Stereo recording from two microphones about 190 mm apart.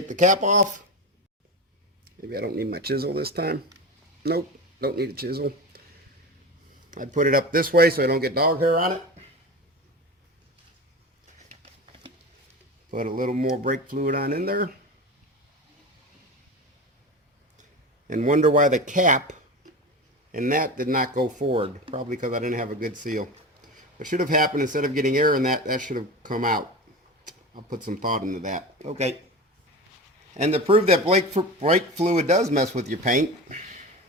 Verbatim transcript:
Take the cap off. Maybe I don't need my chisel this time. Nope, don't need a chisel. I put it up this way so I don't get dog hair on it. Put a little more brake fluid on in there. And wonder why the cap and that did not go forward. Probably because I didn't have a good seal. What should have happened, instead of getting air in that, that should have come out. I'll put some thought into that. Okay. And to prove that brake fluid does mess with your paint,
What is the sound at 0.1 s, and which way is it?
Speech, 40° right (ahead or behind).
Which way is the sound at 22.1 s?
45° right (ahead or behind).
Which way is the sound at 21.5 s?
30° right (ahead or behind).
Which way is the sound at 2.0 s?
50° right (ahead or behind).